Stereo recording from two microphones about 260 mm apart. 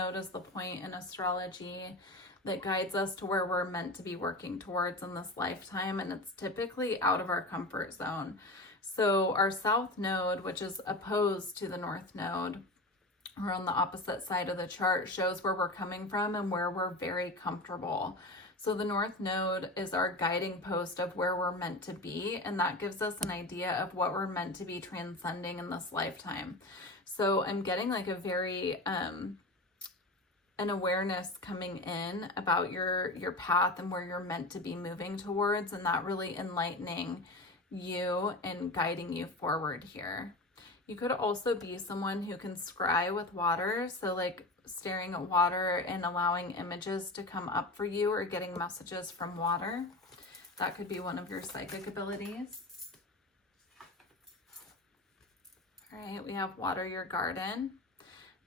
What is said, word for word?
What is the point in astrology that guides us to where we're meant to be working towards in this lifetime? And it's typically out of our comfort zone. So our south node, which is opposed to the north node, or on the opposite side of the chart, shows where we're coming from and where we're very comfortable. So the north node is our guiding post of where we're meant to be, and that gives us an idea of what we're meant to be transcending in this lifetime. So I'm getting like a very um an awareness coming in about your your path and where you're meant to be moving towards, and that really enlightening you and guiding you forward here. You could also be someone who can scry with water, so like staring at water and allowing images to come up for you, or getting messages from water. That could be one of your psychic abilities. All right, we have water your garden.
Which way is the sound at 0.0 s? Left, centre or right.
Centre.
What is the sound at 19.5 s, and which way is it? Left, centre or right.
Speech, centre.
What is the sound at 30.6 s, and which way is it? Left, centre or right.
Speech, centre.